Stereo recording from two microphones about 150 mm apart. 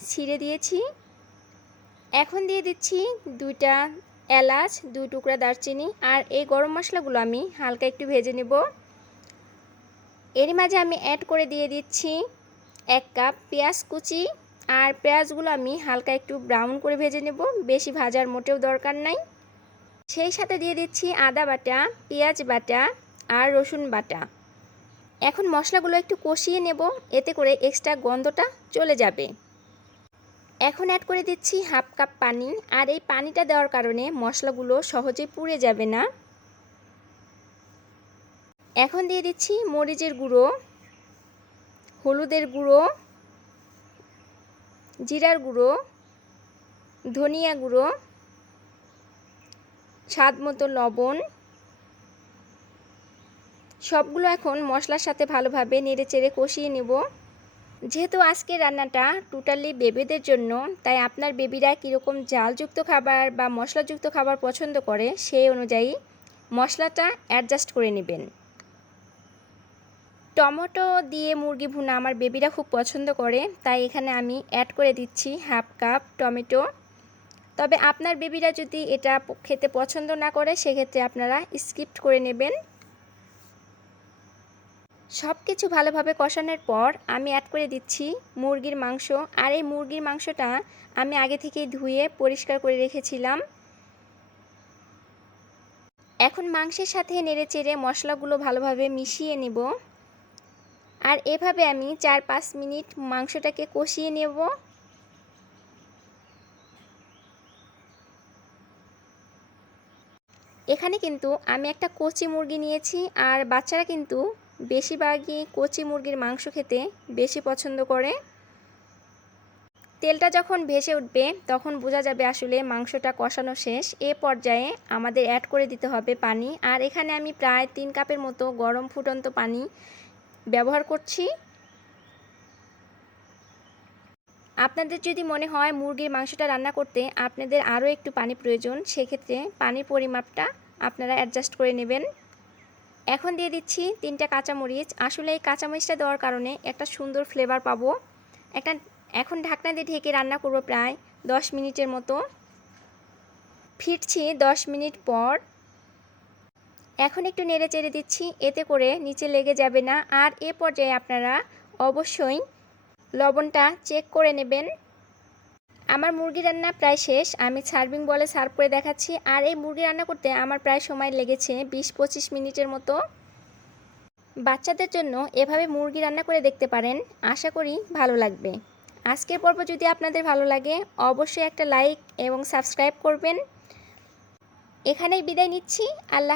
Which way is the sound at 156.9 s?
25° left (ahead or behind).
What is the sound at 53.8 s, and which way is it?
A woman's voice, 20° left (ahead or behind).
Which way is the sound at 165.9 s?
25° left (ahead or behind).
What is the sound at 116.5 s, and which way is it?
A woman's voice, 25° left (ahead or behind).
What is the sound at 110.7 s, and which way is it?
Speech, 25° left (ahead or behind).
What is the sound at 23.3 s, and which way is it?
A woman's voice, 20° left (ahead or behind).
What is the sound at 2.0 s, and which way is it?
A woman's voice, 25° left (ahead or behind).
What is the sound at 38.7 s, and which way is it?
A woman's voice, 25° left (ahead or behind).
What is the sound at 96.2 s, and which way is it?
A woman's voice, 25° left (ahead or behind).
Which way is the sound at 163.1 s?
20° left (ahead or behind).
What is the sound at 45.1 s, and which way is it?
A woman's voice, 20° left (ahead or behind).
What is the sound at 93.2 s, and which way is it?
Speech, 20° left (ahead or behind).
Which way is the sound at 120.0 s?
25° left (ahead or behind).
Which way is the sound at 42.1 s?
20° left (ahead or behind).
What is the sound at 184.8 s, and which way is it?
A woman's voice, 30° left (ahead or behind).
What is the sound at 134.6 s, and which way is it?
A woman's voice, 20° left (ahead or behind).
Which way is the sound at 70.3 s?
20° left (ahead or behind).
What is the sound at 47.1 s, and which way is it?
A woman's voice, 20° left (ahead or behind).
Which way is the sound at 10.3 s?
20° left (ahead or behind).